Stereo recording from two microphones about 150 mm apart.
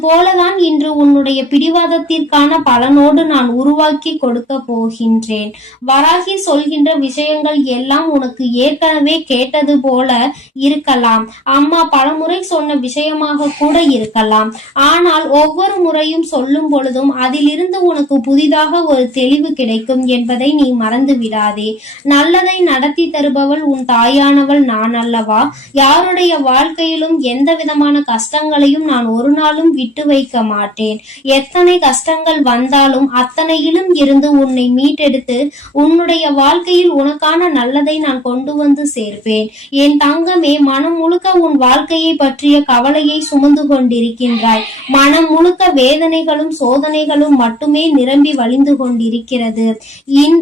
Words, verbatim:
போலதான் இன்று உன்னுடைய பிடிவாதத்திற்கான பலனோடு நான் உருவாக்கி கொடுக்க போகின்றேன். வராகி சொல்கின்ற விஷயங்கள் எல்லாம் உனக்கு ஏற்கனவே கேட்டது போல இருக்கலாம், அம்மா பலமுறை சொன்ன விஷயமாக கூட இருக்கலாம். ஆனால் ஒவ்வொரு முறையும் சொல்லும் பொழுதும் அதிலிருந்து உனக்கு புதிதாக ஒரு தெளிவு கிடைக்கும் என்பதை நீ மறந்து விடாதே. நல்லதை நடத்தி தருபவள் உன் தாயானவள் நான் அல்லவா? யாருடைய வாழ்க்கையிலும் எந்த விதமான கஷ்டங்களையும் நான் ஒரு நாளும் விட்டு வைக்க மாட்டேன். எத்தனை கஷ்டங்கள் வந்தாலும் அத்தனையிலும் இருந்து உன்னை மீட்டெடுத்து உன்னுடைய வாழ்க்கையில் உனக்கான நல்லதை நான் கொண்டு வந்து சேர்ப்பேன். என் தங்கமே, மனம் முழுக்க உன் வாழ்க்கையை பற்றிய கவலையை சுமந்து கொண்டிருக்கின்றாய். மனம் முழுக்க வேதனைகளும் சோதனைகளும் மட்டுமே நிரம்பி வழிந்து கொண்டிருக்கிறது.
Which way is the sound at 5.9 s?
50° left (ahead or behind).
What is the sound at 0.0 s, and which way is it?
A woman's voice, 45° left (ahead or behind).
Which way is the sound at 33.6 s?
50° left (ahead or behind).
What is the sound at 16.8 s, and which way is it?
A woman's voice, 45° left (ahead or behind).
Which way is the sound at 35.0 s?
50° left (ahead or behind).